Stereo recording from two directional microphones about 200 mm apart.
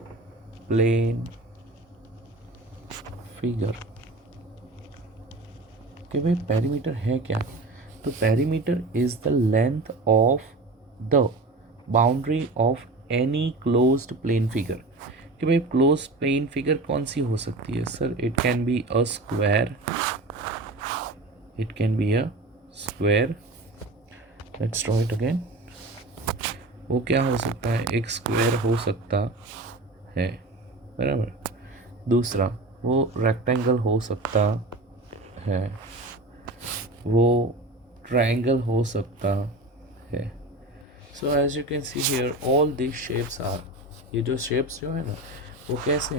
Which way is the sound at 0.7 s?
40° right (ahead or behind).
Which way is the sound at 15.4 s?
60° right (ahead or behind).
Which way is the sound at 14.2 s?
40° right (ahead or behind).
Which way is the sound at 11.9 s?
40° right (ahead or behind).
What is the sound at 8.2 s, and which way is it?
Speech, 50° right (ahead or behind).